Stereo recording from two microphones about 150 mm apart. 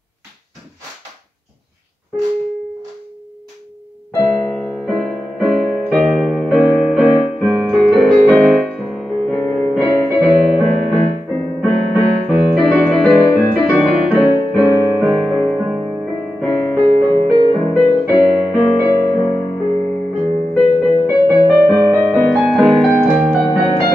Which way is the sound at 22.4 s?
Centre (ahead or behind).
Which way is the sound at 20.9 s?
25° left (ahead or behind).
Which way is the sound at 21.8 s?
25° right (ahead or behind).